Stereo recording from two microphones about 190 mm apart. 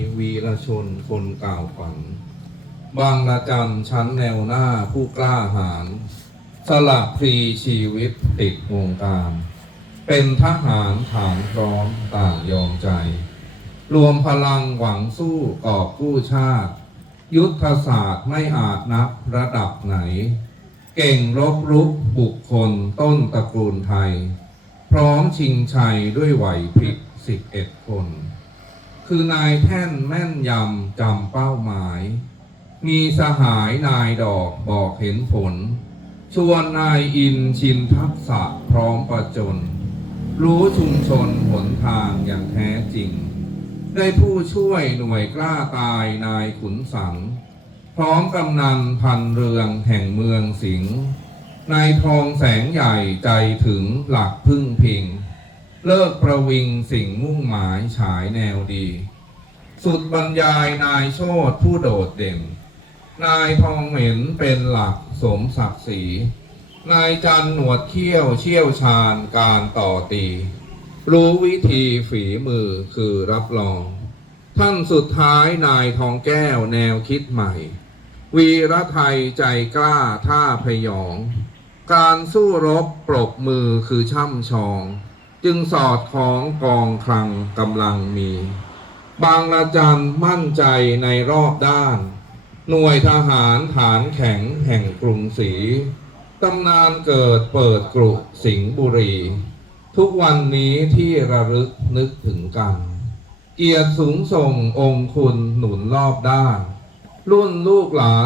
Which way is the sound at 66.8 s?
40° left (ahead or behind).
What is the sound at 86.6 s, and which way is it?
Speech, 15° right (ahead or behind).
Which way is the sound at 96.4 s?
45° right (ahead or behind).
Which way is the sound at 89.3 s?
30° right (ahead or behind).